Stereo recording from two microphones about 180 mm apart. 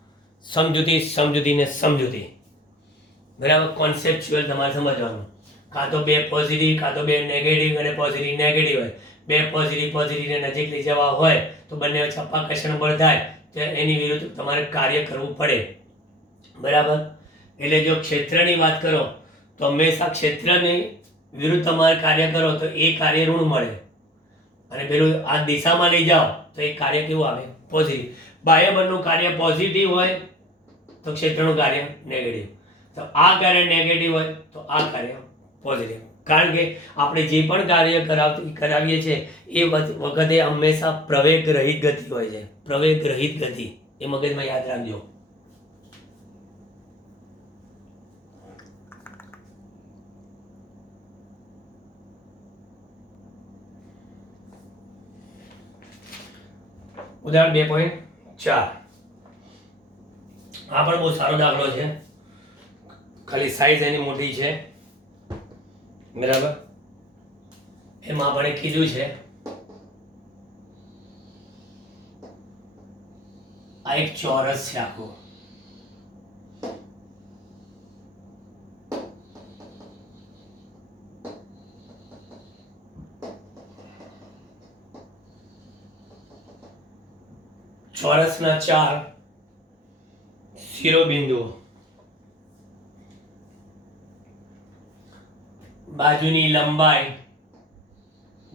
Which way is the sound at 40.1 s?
20° left (ahead or behind).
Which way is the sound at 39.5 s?
10° left (ahead or behind).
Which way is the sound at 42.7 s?
30° left (ahead or behind).